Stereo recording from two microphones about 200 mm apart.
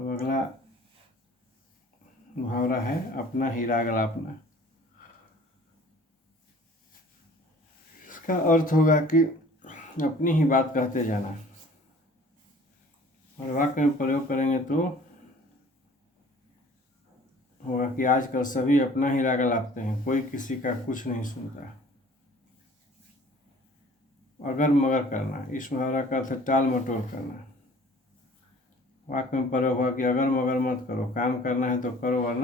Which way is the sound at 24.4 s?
40° left (ahead or behind).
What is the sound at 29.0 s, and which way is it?
Speech, 40° left (ahead or behind).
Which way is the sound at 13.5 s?
40° left (ahead or behind).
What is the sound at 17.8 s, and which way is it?
Speech, 40° left (ahead or behind).